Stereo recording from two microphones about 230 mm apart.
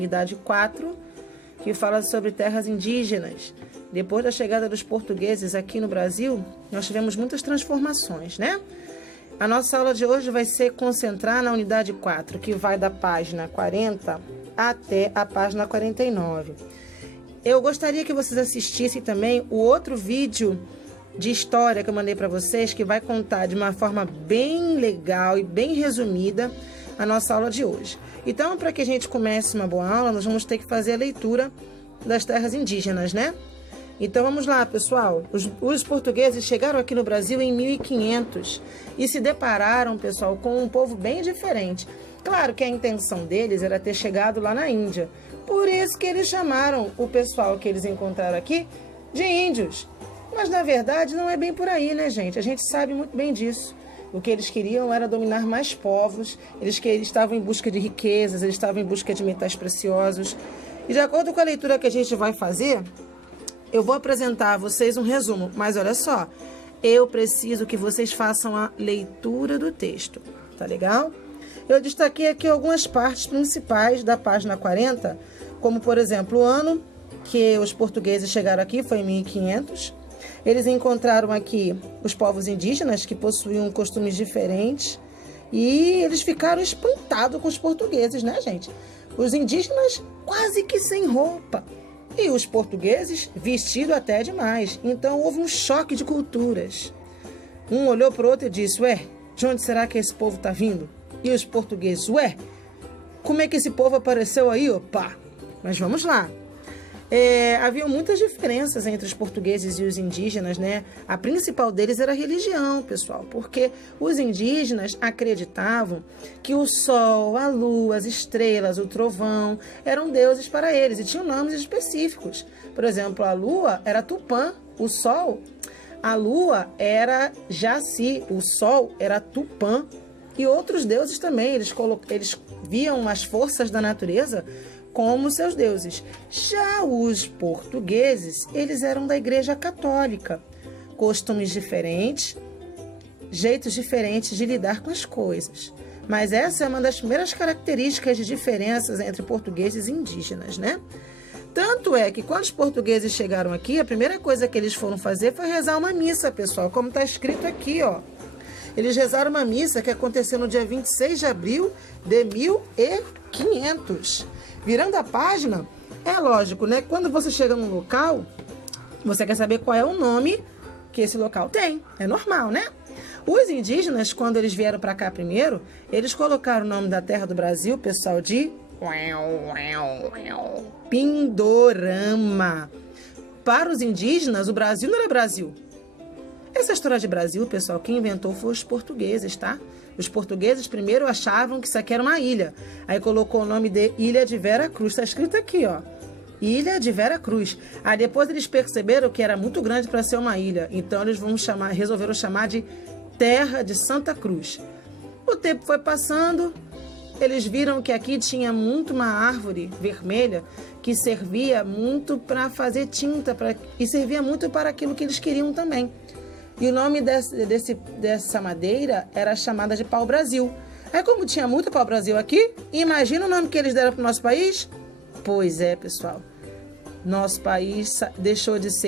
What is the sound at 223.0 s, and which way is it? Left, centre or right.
A woman's voice, centre.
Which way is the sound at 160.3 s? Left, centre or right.
Centre.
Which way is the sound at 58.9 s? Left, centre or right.
Centre.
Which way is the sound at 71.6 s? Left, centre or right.
Centre.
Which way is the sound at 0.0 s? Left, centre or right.
Centre.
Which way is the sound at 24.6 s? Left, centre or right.
Centre.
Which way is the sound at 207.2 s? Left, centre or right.
Centre.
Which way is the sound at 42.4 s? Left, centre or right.
Centre.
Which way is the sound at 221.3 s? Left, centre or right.
Left.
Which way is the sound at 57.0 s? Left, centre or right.
Left.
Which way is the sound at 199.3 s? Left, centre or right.
Left.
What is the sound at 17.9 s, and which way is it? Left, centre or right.
Speech, centre.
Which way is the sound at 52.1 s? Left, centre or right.
Centre.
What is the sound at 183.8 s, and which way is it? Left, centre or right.
Speech, centre.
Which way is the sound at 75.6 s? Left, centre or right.
Centre.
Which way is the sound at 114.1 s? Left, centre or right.
Centre.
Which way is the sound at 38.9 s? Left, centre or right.
Left.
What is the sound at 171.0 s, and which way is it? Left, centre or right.
Speech, centre.